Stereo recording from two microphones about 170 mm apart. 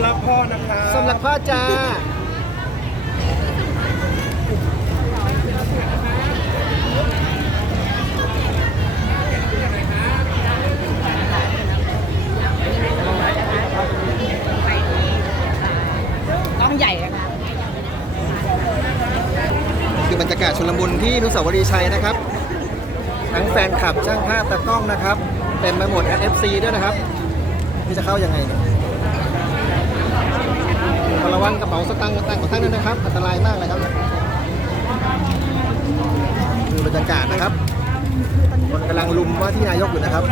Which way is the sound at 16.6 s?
75° left (ahead or behind).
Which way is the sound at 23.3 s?
10° left (ahead or behind).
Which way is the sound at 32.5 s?
5° left (ahead or behind).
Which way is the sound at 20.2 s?
Centre (ahead or behind).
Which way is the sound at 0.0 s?
85° left.